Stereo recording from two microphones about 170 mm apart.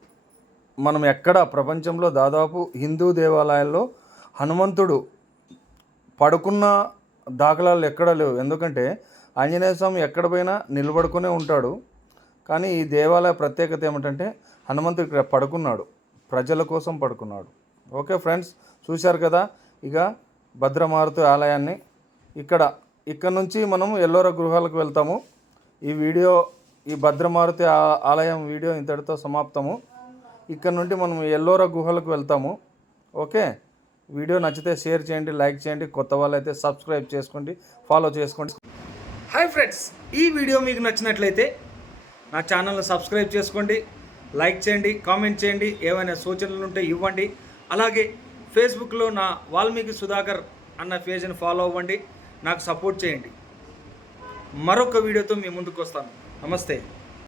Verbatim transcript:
మనం ఎక్కడ ప్రపంచంలో దాదాపు హిందూ దేవాలయాల్లో హనుమంతుడు పడుకున్న దాఖలాలు ఎక్కడ లేవు. ఎందుకంటే ఆంజనేయ స్వామి ఎక్కడ పోయినా నిలబడుకునే ఉంటాడు. కానీ ఈ దేవాలయ ప్రత్యేకత ఏమిటంటే హనుమంతుడు ఇక్కడ పడుకున్నాడు, ప్రజల కోసం పడుకున్నాడు. ఓకే ఫ్రెండ్స్, చూశారు కదా ఇక భద్రమారుతి ఆలయాన్ని. ఇక్కడ ఇక్కడ నుంచి మనము ఎల్లోరా గృహాలకు వెళ్తాము. ఈ వీడియో ఈ భద్రమారుతి ఆలయం వీడియో ఇంతటితో సమాప్తము. ఇక్కడ నుండి మనం ఎల్లోరా గుహలకు వెళ్తాము. ఓకే, వీడియో నచ్చితే షేర్ చేయండి, లైక్ చేయండి, కొత్త వాళ్ళైతే సబ్స్క్రైబ్ చేసుకోండి, ఫాలో చేసుకోండి. హాయ్ ఫ్రెండ్స్, ఈ వీడియో మీకు నచ్చినట్లయితే నా ఛానల్ని సబ్స్క్రైబ్ చేసుకోండి, లైక్ చేయండి, కామెంట్ చేయండి, ఏమైనా సూచనలు ఉంటే ఇవ్వండి. అలాగే ఫేస్బుక్లో నా వాల్మీకి సుధాకర్ అన్న పేజ్ని ఫాలో అవ్వండి, నాకు సపోర్ట్ చేయండి. మరొక వీడియోతో మీ ముందుకు వస్తాను. నమస్తే.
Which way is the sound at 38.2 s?
15° left (ahead or behind).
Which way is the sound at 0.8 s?
20° left (ahead or behind).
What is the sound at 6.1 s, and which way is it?
Speech, 15° left (ahead or behind).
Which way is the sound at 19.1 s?
15° left (ahead or behind).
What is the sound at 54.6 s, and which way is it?
A man's voice, 10° left (ahead or behind).